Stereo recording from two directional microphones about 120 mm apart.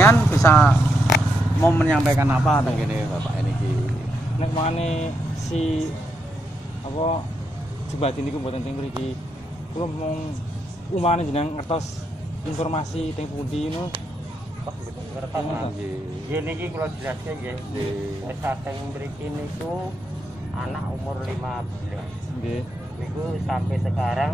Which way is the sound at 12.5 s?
55° left (ahead or behind).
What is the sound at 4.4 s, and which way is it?
Speech, 60° left (ahead or behind).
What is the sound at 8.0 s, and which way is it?
Speech, 60° left (ahead or behind).